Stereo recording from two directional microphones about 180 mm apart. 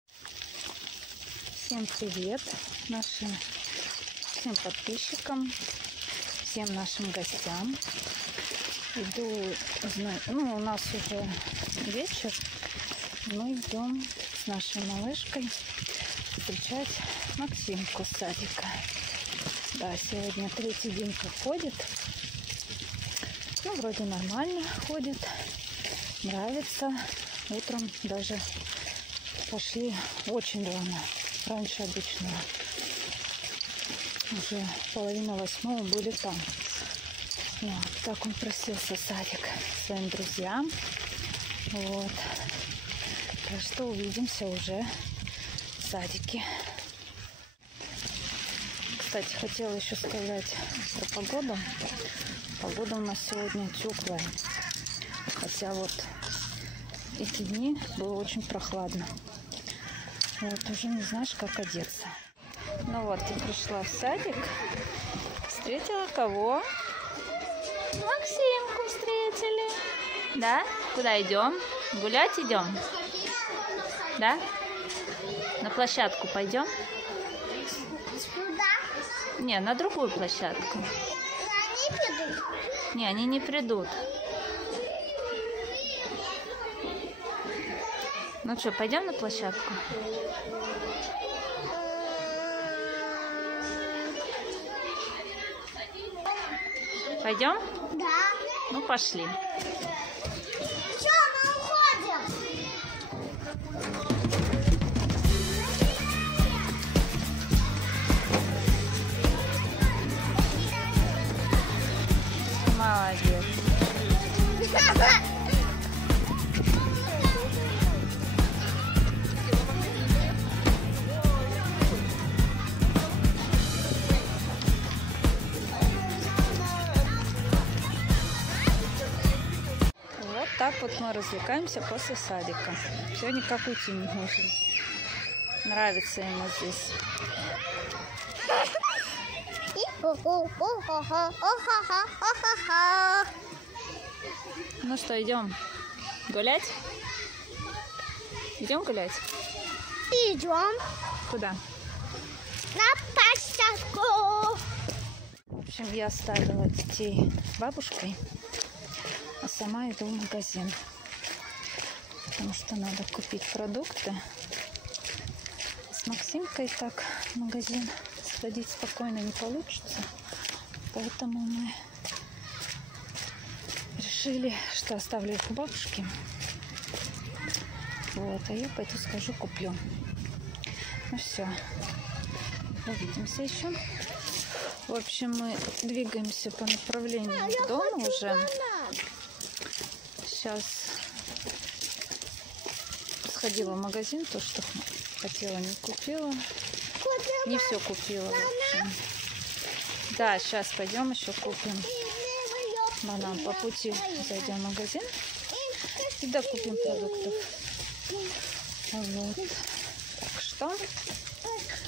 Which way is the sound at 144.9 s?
20° right (ahead or behind).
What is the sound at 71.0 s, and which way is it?
A woman's voice, 5° right (ahead or behind).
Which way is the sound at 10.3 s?
Centre (ahead or behind).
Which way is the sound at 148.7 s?
15° right (ahead or behind).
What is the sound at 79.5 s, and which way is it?
A woman's voice, centre (ahead or behind).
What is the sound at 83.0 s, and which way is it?
A woman's voice, centre (ahead or behind).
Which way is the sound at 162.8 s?
50° right (ahead or behind).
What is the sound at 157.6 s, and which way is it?
Speech, 5° left (ahead or behind).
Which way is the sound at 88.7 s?
Centre (ahead or behind).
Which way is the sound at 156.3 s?
50° right (ahead or behind).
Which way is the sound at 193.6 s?
10° right (ahead or behind).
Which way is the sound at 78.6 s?
20° left (ahead or behind).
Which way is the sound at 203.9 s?
40° right (ahead or behind).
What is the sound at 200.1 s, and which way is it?
Speech, 5° right (ahead or behind).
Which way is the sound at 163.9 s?
50° right (ahead or behind).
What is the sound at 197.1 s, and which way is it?
Speech, 45° right (ahead or behind).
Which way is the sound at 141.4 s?
Centre (ahead or behind).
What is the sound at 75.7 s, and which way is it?
A woman's voice, centre (ahead or behind).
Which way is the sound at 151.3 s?
15° right (ahead or behind).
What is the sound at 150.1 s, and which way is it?
A child's voice, centre (ahead or behind).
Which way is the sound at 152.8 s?
10° right (ahead or behind).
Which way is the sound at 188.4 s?
40° right (ahead or behind).